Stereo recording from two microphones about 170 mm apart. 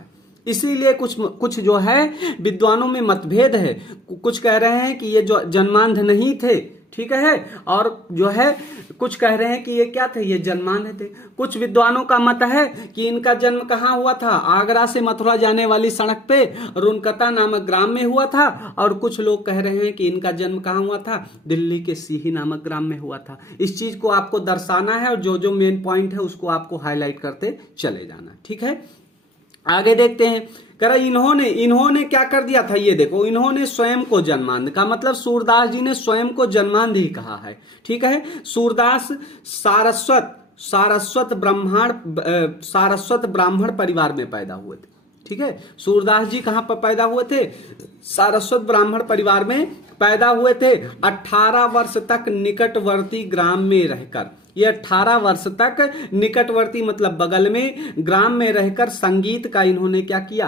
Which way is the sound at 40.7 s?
35° left (ahead or behind).